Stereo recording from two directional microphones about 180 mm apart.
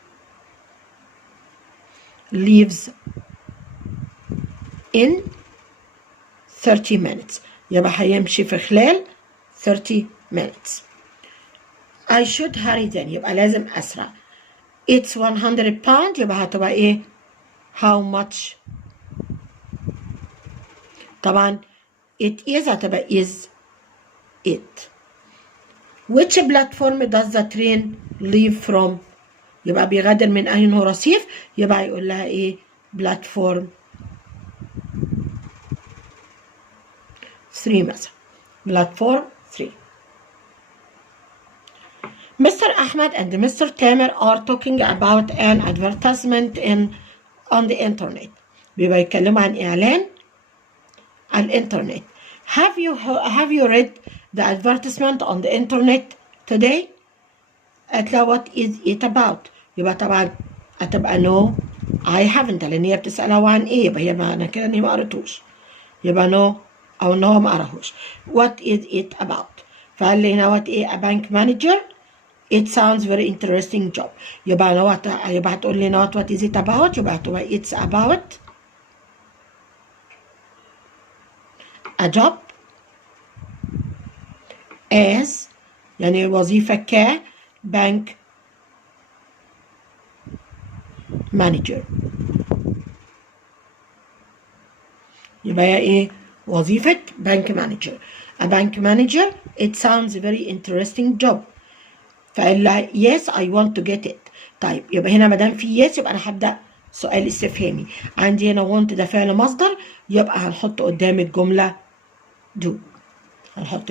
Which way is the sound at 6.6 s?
45° right (ahead or behind).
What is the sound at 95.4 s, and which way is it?
Speech, 45° right (ahead or behind).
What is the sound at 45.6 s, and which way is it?
A woman's voice, 45° right (ahead or behind).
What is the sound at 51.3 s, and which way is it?
A woman's voice, 45° right (ahead or behind).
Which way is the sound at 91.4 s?
45° right (ahead or behind).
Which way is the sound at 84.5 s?
45° right (ahead or behind).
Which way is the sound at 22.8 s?
45° right (ahead or behind).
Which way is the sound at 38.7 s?
45° right (ahead or behind).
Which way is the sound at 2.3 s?
45° right (ahead or behind).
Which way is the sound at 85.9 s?
45° right (ahead or behind).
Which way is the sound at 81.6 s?
45° right (ahead or behind).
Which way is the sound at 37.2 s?
50° right (ahead or behind).